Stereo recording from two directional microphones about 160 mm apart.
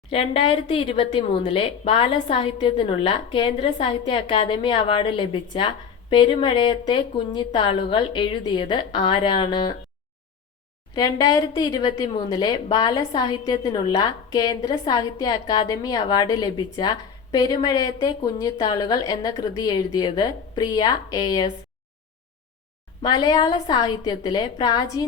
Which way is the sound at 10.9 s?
20° left (ahead or behind).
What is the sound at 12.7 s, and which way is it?
A woman's voice, 25° left (ahead or behind).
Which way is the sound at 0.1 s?
35° left (ahead or behind).